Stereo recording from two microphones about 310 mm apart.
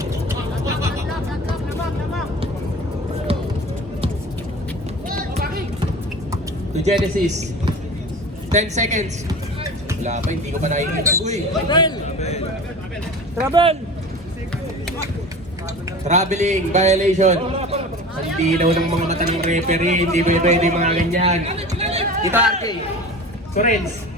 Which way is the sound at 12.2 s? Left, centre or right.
Left.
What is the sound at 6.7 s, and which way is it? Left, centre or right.
A man's voice, right.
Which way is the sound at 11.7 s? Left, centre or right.
Centre.